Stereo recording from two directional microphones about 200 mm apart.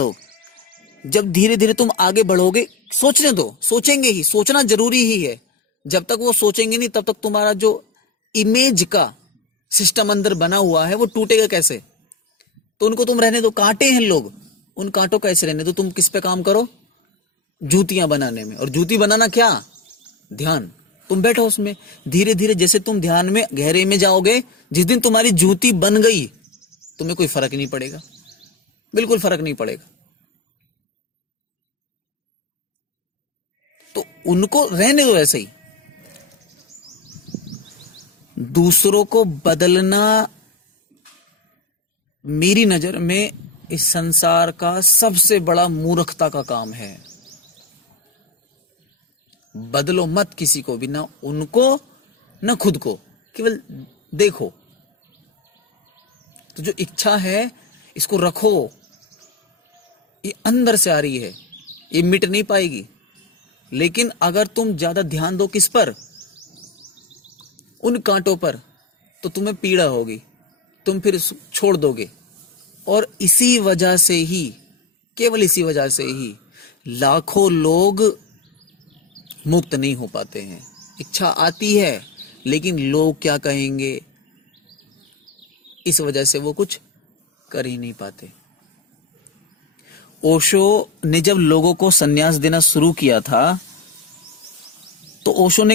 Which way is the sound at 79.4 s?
50° left (ahead or behind).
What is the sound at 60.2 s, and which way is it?
Speech, 50° left (ahead or behind).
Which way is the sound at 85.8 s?
50° left (ahead or behind).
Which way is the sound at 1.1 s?
45° left (ahead or behind).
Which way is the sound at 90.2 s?
50° left (ahead or behind).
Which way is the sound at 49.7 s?
50° left (ahead or behind).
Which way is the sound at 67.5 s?
50° left (ahead or behind).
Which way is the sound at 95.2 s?
45° left (ahead or behind).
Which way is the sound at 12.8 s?
45° left (ahead or behind).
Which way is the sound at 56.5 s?
50° left (ahead or behind).